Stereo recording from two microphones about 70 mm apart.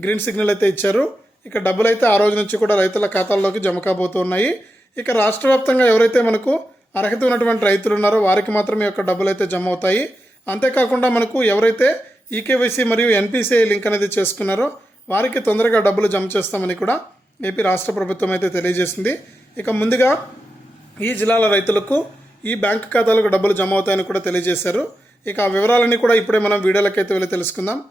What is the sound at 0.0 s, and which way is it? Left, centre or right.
Speech, left.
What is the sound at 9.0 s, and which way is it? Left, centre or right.
Speech, left.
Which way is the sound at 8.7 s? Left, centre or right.
Centre.